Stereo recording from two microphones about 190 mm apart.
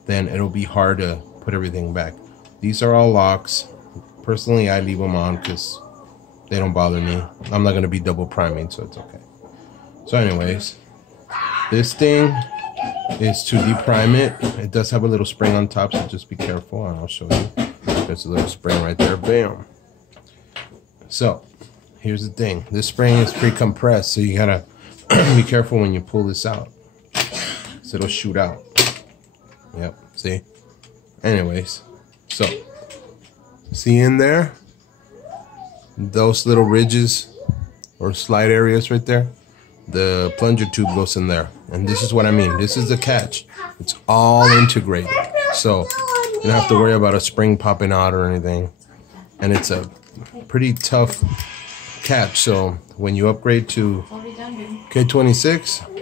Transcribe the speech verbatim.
then it'll be hard to put everything back. These are all locks. Personally, I leave them on because they don't bother me. I'm not going to be double priming, so it's okay. So anyways, this thing is to deprime it. It does have a little spring on top, so just be careful, and I'll show you. There's a little spring right there. Bam. So here's the thing. This spring is pre-compressed, so you gotta be careful when you pull this out, so it'll shoot out. Yep, see? Anyways, so see in there, those little ridges or slide areas right there, the plunger tube goes in there. And this is what I mean. This is the catch. It's all integrated. So you don't have to worry about a spring popping out or anything. And it's a pretty tough catch. So when you upgrade to K twenty-six,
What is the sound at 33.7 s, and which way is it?
Speech, 55° left (ahead or behind).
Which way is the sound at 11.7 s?
45° left (ahead or behind).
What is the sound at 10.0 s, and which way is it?
Speech, 45° left (ahead or behind).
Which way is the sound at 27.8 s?
45° left (ahead or behind).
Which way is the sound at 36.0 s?
55° left (ahead or behind).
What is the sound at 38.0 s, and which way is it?
Speech, 55° left (ahead or behind).